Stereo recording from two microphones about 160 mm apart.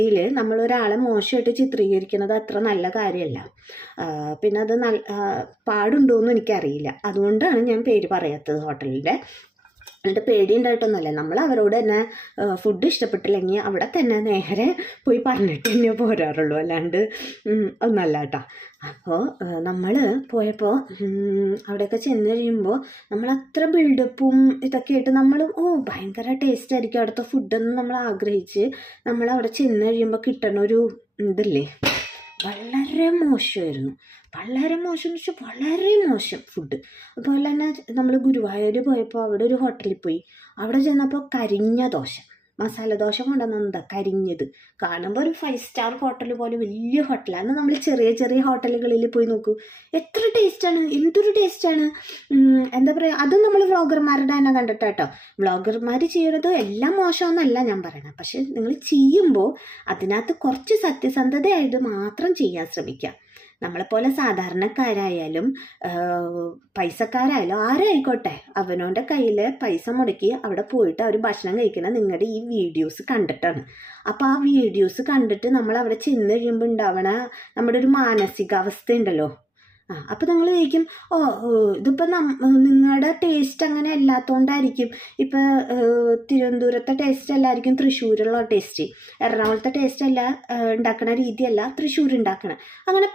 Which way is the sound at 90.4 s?
10° left (ahead or behind).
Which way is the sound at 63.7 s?
65° right (ahead or behind).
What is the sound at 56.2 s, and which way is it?
A woman's voice, 15° left (ahead or behind).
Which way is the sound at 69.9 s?
15° left (ahead or behind).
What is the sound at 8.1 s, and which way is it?
Speech, 60° right (ahead or behind).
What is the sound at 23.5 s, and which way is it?
A woman's voice, 15° left (ahead or behind).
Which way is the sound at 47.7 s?
15° left (ahead or behind).